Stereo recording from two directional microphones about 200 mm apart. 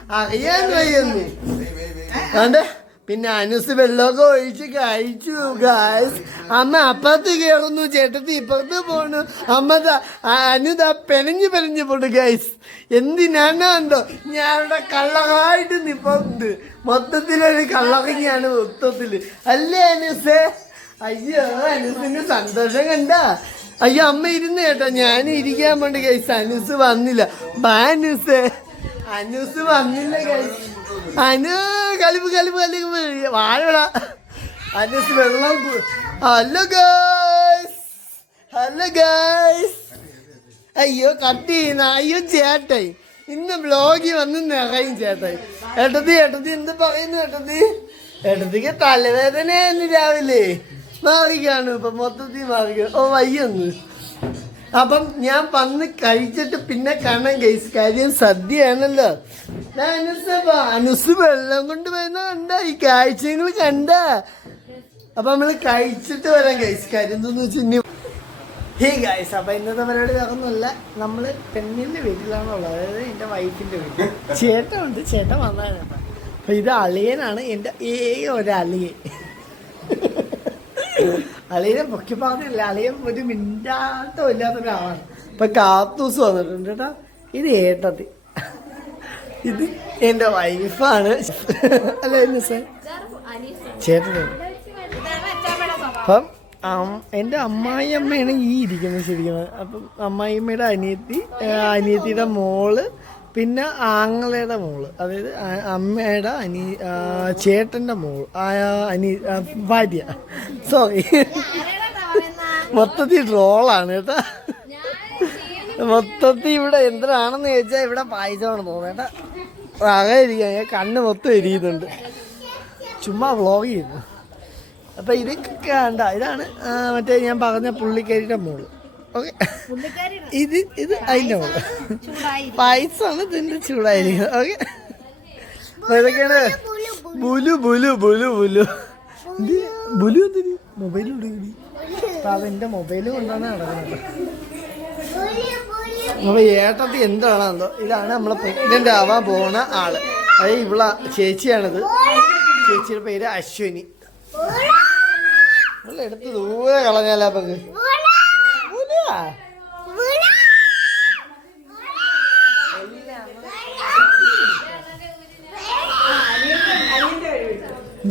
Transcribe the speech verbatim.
അറിയാൻ വയ്യെന്ന് അതെ. പിന്നെ അനുസ് വെള്ളമൊക്കെ ഒഴിച്ച് കഴിച്ചു ഗായ്സ്. അമ്മ അപ്പുറത്ത് കയറുന്നു, ചേട്ടത്തി ഇപ്പുറത്ത് പോണു. അമ്മ അനുതാ പെനഞ്ഞു പെനഞ്ഞു പോണു ഗായ്സ്. എന്തിനാണോ എന്തോ ഞാൻ ഇവിടെ കള്ളറായിട്ട് നിപ്പുണ്ട്. മൊത്തത്തിലൊരു കള്ളറിഞ്ഞാണ് മൊത്തത്തില് അല്ലേ അനുസേ? അയ്യോ അനുസിന് സന്തോഷം കണ്ട. അയ്യോ അമ്മ ഇരുന്ന് കേട്ടോ, ഞാൻ ഇരിക്കാൻ വേണ്ടി ഗൈസ്. അനുസ് വന്നില്ല. ബാ അനുസേ, അനുസ് വന്നില്ല ഗൈസ്. അനു കളിപ്പ് കളിപ്പ് കളിപ്പ് വാഴ അനുസ് വെള്ളം. Hello guys, hello guys. അയ്യോ കട്ട് ചെയ്യുന്ന. അയ്യോ ചേട്ടായി ഇന്ന് ബ്ലോഗിൽ വന്ന് നിറയും ചേട്ടായി. ഏട്ടത്തി ഏട്ടത്തി എന്ത് പറയുന്നു ഏട്ടത്തി? ഏട്ടത്തിക്ക് തലവേദനയായിരുന്നു രാവിലെ. മാറിക്കാണ് ഇപ്പം, മൊത്തത്തിൽ മാറിക്കാണ്. ഓ വയ്യൊന്ന്. അപ്പം ഞാൻ വന്ന് കഴിച്ചിട്ട് പിന്നെ കാണാൻ ഗൈസ്. കാര്യം സദ്യയാണല്ലോ. അനുസ് അനുസ് വെള്ളം കൊണ്ട് വരുന്ന കണ്ട, ഈ കാഴ്ചകൾ കണ്ട. അപ്പൊ നമ്മള് കഴിച്ചിട്ട് വരാം ഗൈസ്. കാര്യം എന്താന്ന് വെച്ചാൽ ഹേ ഗൈസ്, അപ്പൊ ഇന്നത്തെ പരിപാടി വേറൊന്നുമല്ല. നമ്മള് പെണ്ണിന്റെ വീട്ടിലാണുള്ളത്, അതായത് എന്റെ വൈഫിന്റെ വീട്ടിൽ. ചേട്ടൻ ഉണ്ട്, ചേട്ടൻ വന്നതാണ്. അപ്പൊ ഇത് അളിയനാണ്, എന്റെ ഏക ഒരു അളിയൻ. അളിയനെ പൊക്കി പറഞ്ഞില്ല, അളിയൻ ഒരു മിണ്ടാട്ടം ഇല്ലാത്തൊരാളാണ്. ഇപ്പൊ കാത്തൂസ് വന്നിട്ടുണ്ട് കേട്ടോ. ഇത് ഏട്ടത്തി, ഇത് എന്റെ വൈഫാണ് അല്ലേ സാർ? ചേട്ടനാണ്. അപ്പം എൻ്റെ അമ്മായിയമ്മയാണ് ഈ ഇരിക്കുന്നത് ശരിക്കുന്നത്. അപ്പം അമ്മായിയമ്മയുടെ അനിയത്തി, അനിയത്തിയുടെ മോള്, പിന്നെ ആങ്ങളയുടെ മോള്, അതായത് അമ്മയുടെ അനി ചേട്ടൻ്റെ മോള്, അനി ഭാര്യ. സോറി, മൊത്തത്തിൽ ട്രോളാണ് കേട്ടാ. മൊത്തത്തിൽ ഇവിടെ എന്തിനാണെന്ന് ചോദിച്ചാൽ ഇവിടെ പായസമാണ് തോന്നേട്ടാ. അകയിരിക്കാൻ ഞാൻ കണ്ണ് മൊത്തം എരിയുന്നുണ്ട്, ചുമ്മാ വ്ളോഗ് ചെയ്യുന്നു. അപ്പം ഇതൊക്കെ കണ്ട, ഇതാണ് മറ്റേ ഞാൻ പറഞ്ഞ പുള്ളിക്കാരിയുടെ മോള്. ഓക്കെ, ഇത് ഇത് അതിൻ്റെ മോള്. പായസമാണ് ഇതിൻ്റെ ചൂടായിരിക്കുന്നത്. ഓക്കെ, അപ്പോൾ ഇതൊക്കെയാണ് ബുലു ബുലു ബുലു ബുലു ബുലു എന്തിന് മൊബൈൽ കൊടുക്കണി. അപ്പം അതെൻ്റെ മൊബൈൽ കൊണ്ടാണ് നടക്കുന്നത്. അപ്പോൾ ഏട്ടത്തി എന്താണോ എന്തോ. ഇതാണ് നമ്മളെ പ്രഗ്നൻ്റ് ആവാൻ പോകുന്ന ആള്. അത് ഇവളെ ചേച്ചിയാണിത്. ചേച്ചിയുടെ പേര് അശ്വിനി. ഇവിടെ എടുത്ത് ദൂരെ കളഞ്ഞാലോ പങ്ക്.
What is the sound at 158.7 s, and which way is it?
Babbling, 5° right (ahead or behind).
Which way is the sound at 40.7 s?
35° left (ahead or behind).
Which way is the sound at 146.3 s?
30° right (ahead or behind).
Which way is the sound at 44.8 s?
10° right (ahead or behind).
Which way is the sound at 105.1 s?
5° right (ahead or behind).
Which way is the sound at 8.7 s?
Centre (ahead or behind).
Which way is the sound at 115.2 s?
5° left (ahead or behind).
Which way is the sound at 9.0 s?
15° right (ahead or behind).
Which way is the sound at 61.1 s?
10° left (ahead or behind).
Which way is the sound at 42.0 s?
40° left (ahead or behind).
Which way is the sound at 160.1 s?
25° right (ahead or behind).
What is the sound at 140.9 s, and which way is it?
A woman's voice, 10° right (ahead or behind).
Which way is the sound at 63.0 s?
Centre (ahead or behind).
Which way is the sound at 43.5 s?
Centre (ahead or behind).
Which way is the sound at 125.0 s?
5° left (ahead or behind).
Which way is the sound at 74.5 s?
20° left (ahead or behind).